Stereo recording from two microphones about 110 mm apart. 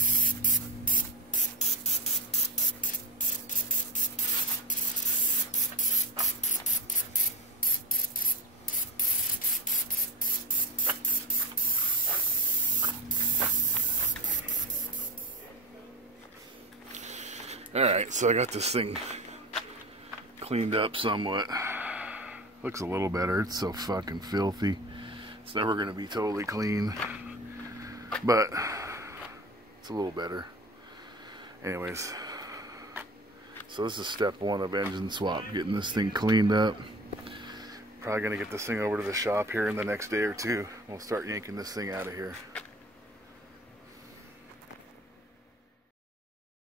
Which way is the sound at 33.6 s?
45° right (ahead or behind).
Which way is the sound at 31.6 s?
25° right (ahead or behind).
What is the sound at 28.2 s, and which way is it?
Speech, 30° right (ahead or behind).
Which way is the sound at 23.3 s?
35° right (ahead or behind).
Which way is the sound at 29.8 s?
40° right (ahead or behind).